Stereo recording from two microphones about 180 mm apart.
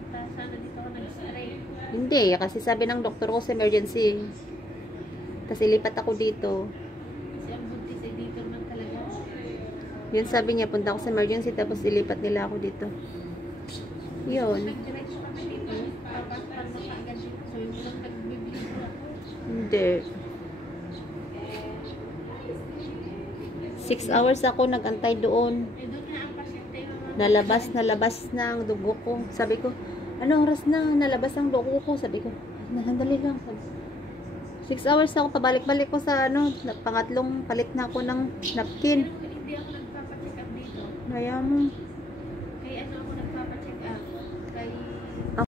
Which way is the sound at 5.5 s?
20° left (ahead or behind).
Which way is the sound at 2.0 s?
20° left (ahead or behind).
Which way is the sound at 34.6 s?
25° left (ahead or behind).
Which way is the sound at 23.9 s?
35° left (ahead or behind).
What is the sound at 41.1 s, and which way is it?
A woman's voice, 15° left (ahead or behind).